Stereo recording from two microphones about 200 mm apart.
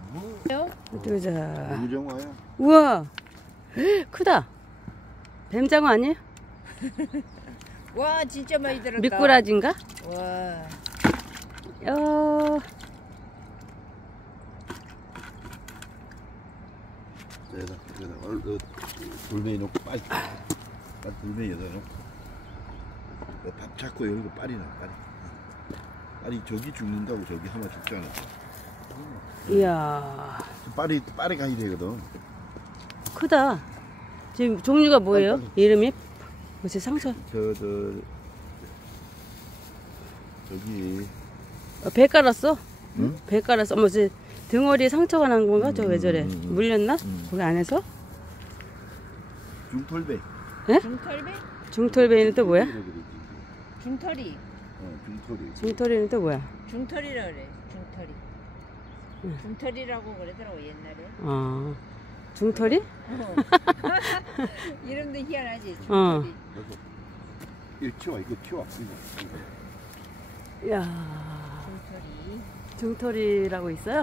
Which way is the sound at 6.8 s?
40° left (ahead or behind).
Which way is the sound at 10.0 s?
40° left (ahead or behind).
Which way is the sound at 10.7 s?
5° right (ahead or behind).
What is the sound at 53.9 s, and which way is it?
Speech, 50° left (ahead or behind).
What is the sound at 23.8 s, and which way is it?
Speech, 55° left (ahead or behind).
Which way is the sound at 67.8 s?
10° left (ahead or behind).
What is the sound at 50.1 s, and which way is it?
Speech, 5° left (ahead or behind).